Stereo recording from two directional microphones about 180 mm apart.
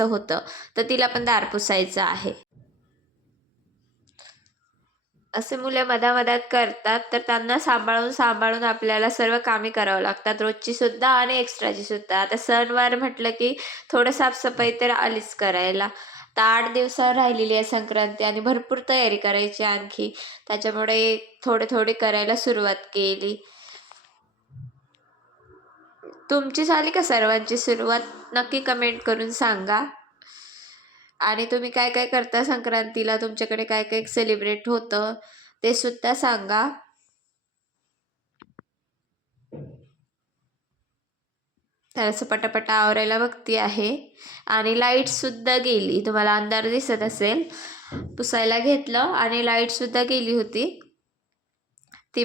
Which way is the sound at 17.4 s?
35° right (ahead or behind).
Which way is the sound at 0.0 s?
20° right (ahead or behind).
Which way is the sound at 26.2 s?
20° right (ahead or behind).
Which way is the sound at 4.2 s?
25° right (ahead or behind).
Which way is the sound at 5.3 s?
20° right (ahead or behind).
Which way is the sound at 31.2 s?
25° right (ahead or behind).